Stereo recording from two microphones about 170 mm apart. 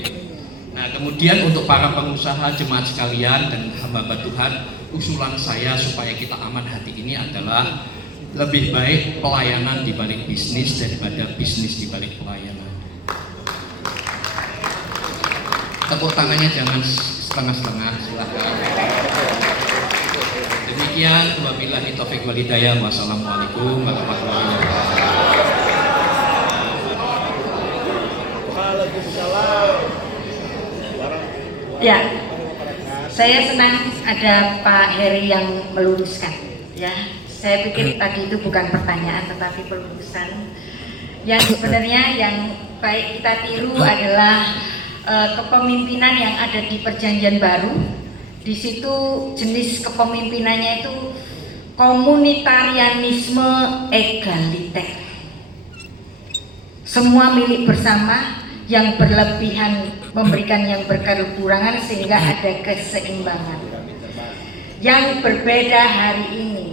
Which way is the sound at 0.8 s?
55° left (ahead or behind).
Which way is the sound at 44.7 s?
50° left (ahead or behind).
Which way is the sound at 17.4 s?
55° left (ahead or behind).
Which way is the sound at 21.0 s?
55° left (ahead or behind).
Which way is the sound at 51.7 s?
55° left (ahead or behind).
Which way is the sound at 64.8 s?
55° left (ahead or behind).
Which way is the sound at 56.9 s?
55° left (ahead or behind).